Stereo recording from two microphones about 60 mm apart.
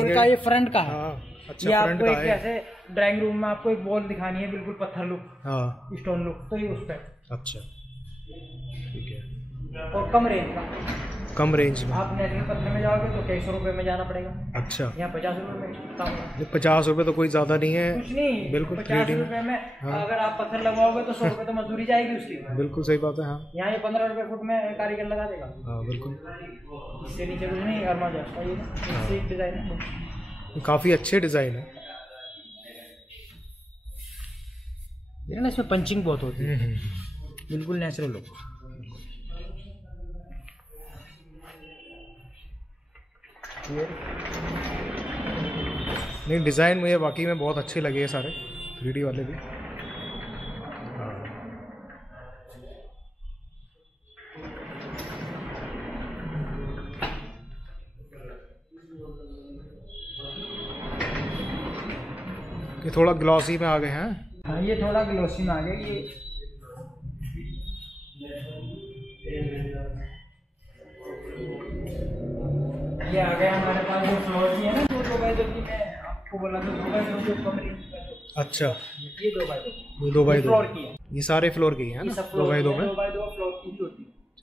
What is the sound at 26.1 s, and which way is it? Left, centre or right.
A man's voice, centre.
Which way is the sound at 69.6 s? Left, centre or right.
Centre.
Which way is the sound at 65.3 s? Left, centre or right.
Centre.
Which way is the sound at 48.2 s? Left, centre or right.
Centre.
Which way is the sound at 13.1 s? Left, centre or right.
Right.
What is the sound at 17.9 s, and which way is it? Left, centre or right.
A man's voice, centre.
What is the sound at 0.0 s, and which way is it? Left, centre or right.
A man's voice, left.